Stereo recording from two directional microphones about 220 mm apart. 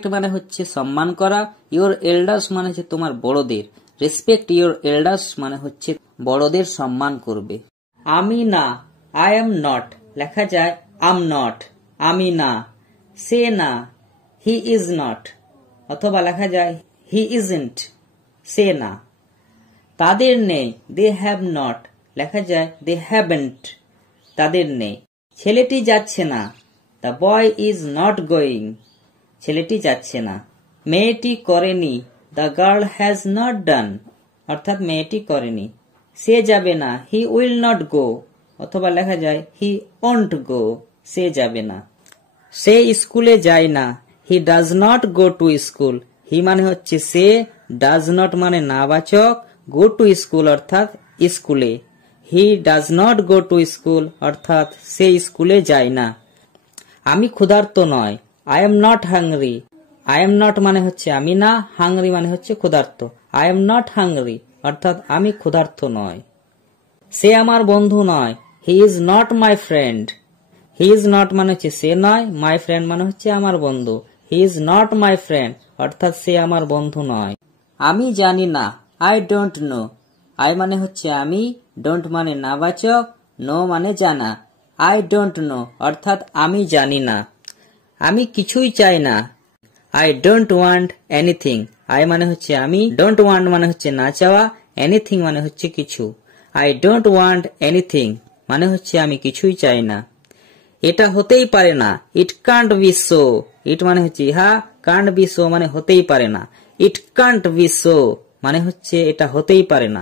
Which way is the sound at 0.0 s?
20° left (ahead or behind).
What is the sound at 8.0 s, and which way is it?
A woman's voice, 30° left (ahead or behind).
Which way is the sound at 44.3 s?
45° left (ahead or behind).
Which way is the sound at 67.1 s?
40° left (ahead or behind).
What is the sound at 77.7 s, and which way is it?
Speech, 20° left (ahead or behind).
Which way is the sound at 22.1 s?
35° left (ahead or behind).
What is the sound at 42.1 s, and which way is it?
Speech, 45° left (ahead or behind).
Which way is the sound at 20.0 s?
30° left (ahead or behind).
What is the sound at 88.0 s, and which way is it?
Speech, 40° left (ahead or behind).